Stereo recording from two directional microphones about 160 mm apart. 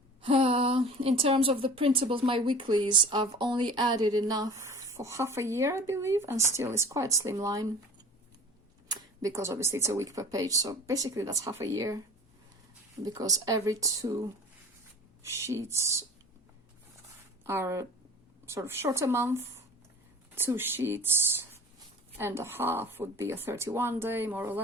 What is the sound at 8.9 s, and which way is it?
A woman's voice, 20° right (ahead or behind).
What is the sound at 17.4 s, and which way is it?
A woman's voice, 15° right (ahead or behind).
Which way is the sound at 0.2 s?
35° right (ahead or behind).